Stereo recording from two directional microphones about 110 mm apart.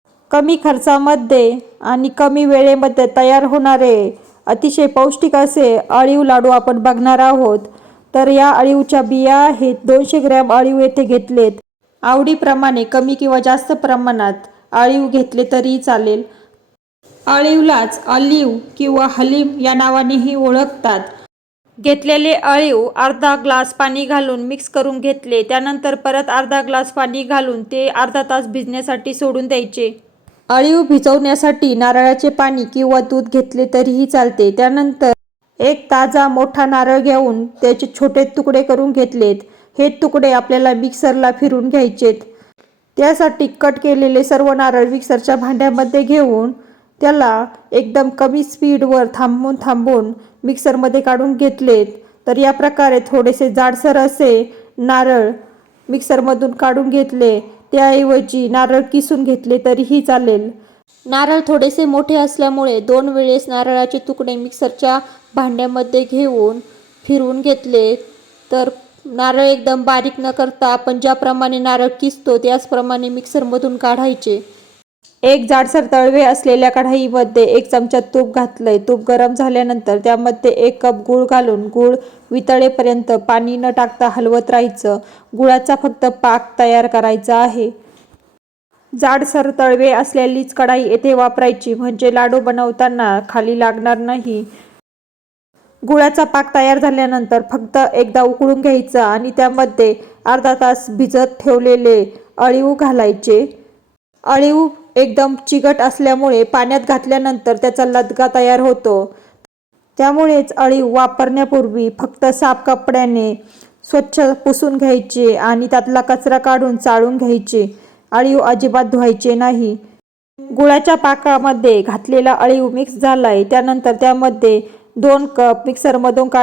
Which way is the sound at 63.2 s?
40° right (ahead or behind).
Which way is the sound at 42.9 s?
35° right (ahead or behind).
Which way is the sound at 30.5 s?
40° right (ahead or behind).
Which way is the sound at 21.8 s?
10° right (ahead or behind).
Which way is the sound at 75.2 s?
10° right (ahead or behind).